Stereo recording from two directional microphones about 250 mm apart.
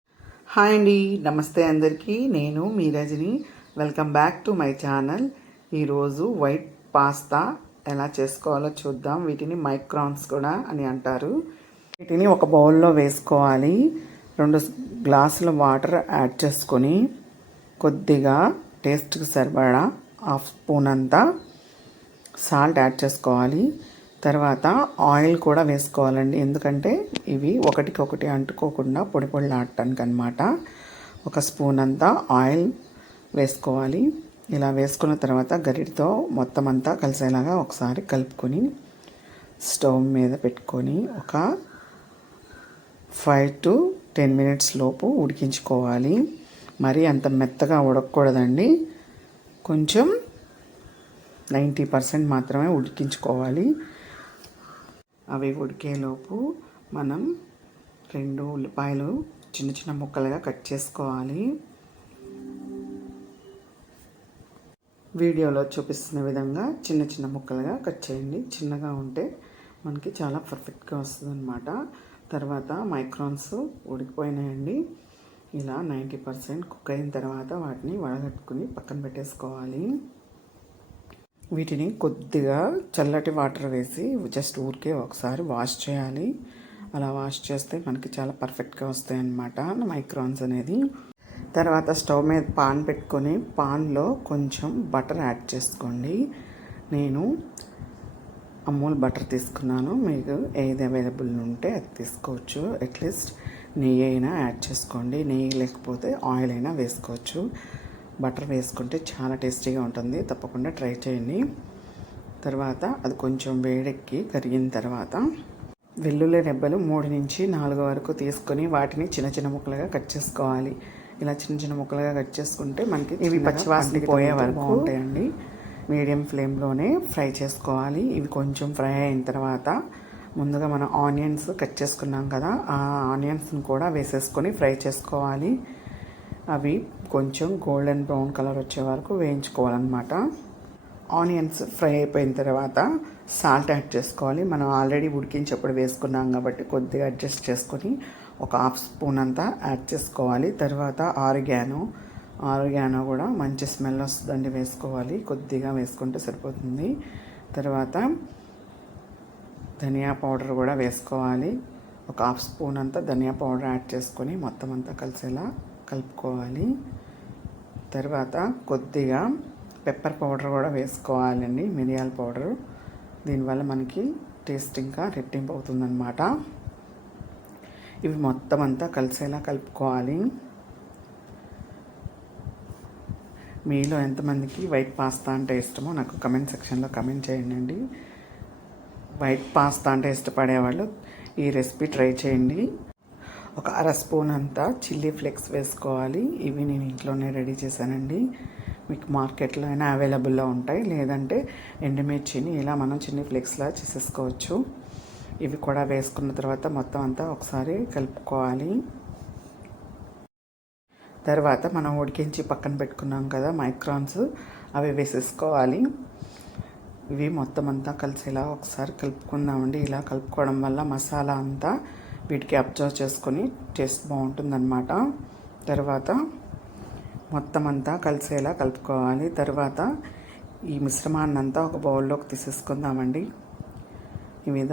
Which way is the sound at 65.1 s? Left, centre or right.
Centre.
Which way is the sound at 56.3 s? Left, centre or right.
Centre.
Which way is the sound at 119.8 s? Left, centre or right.
Centre.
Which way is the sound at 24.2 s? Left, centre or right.
Centre.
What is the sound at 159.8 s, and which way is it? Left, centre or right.
Speech, centre.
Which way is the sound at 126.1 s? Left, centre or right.
Right.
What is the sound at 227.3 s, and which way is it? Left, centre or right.
A woman's voice, centre.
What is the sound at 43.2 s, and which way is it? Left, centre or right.
Speech, centre.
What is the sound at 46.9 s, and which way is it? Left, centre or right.
Speech, centre.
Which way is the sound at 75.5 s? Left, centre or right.
Centre.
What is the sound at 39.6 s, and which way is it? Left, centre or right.
Speech, centre.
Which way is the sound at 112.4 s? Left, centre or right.
Centre.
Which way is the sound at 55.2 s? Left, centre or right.
Centre.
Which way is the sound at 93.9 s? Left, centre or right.
Centre.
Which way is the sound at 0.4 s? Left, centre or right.
Centre.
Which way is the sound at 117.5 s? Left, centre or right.
Centre.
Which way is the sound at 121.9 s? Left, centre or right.
Centre.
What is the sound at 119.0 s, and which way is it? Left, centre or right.
Speech, right.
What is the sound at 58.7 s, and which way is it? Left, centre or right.
Speech, centre.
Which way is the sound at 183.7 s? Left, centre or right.
Centre.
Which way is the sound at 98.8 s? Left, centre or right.
Centre.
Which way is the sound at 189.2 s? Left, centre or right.
Centre.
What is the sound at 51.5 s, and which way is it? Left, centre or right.
Speech, centre.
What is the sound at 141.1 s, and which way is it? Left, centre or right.
Speech, centre.